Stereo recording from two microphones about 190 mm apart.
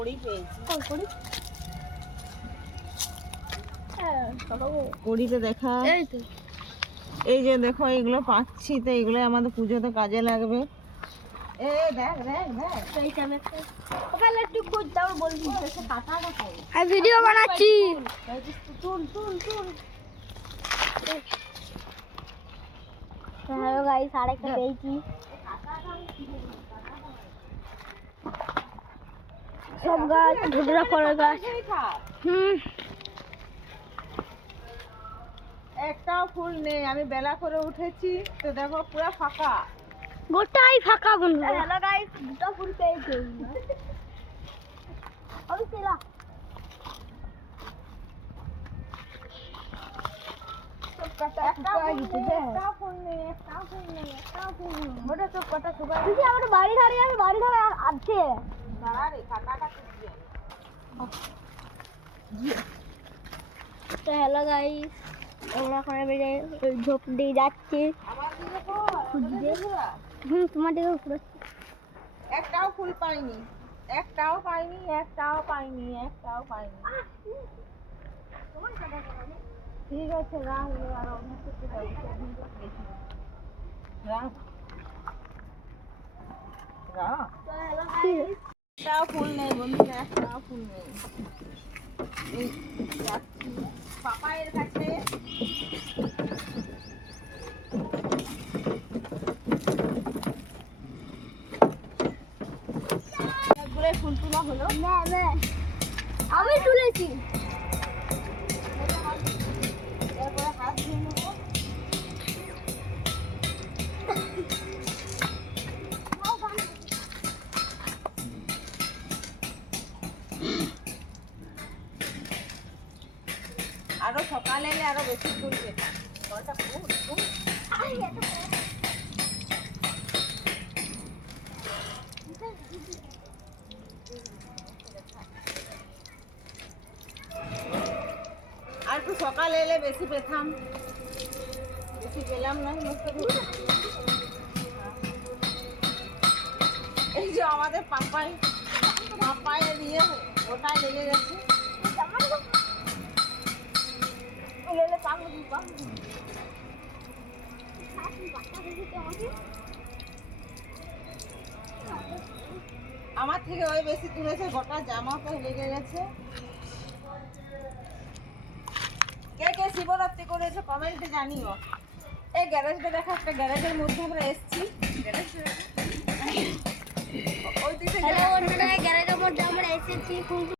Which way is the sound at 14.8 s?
15° right (ahead or behind).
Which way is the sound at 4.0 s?
45° right (ahead or behind).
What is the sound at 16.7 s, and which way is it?
A woman's voice, 5° left (ahead or behind).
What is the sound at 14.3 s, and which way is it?
Speech, 40° right (ahead or behind).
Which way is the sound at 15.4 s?
20° left (ahead or behind).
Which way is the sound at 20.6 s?
5° left (ahead or behind).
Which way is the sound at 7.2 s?
35° right (ahead or behind).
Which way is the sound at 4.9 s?
25° right (ahead or behind).